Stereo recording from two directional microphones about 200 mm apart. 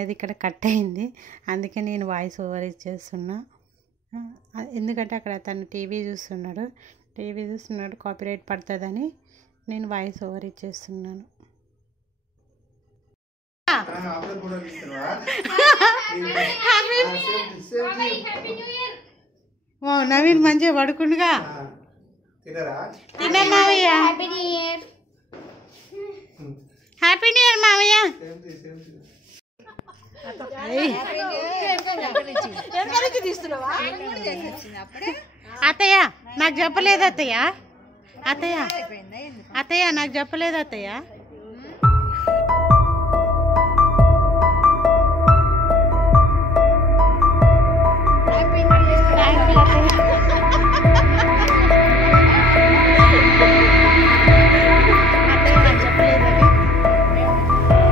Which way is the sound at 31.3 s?
30° left (ahead or behind).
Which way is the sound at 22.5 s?
Centre (ahead or behind).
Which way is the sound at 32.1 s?
5° left (ahead or behind).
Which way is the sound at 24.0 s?
25° left (ahead or behind).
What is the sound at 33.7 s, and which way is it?
A woman's voice, 50° left (ahead or behind).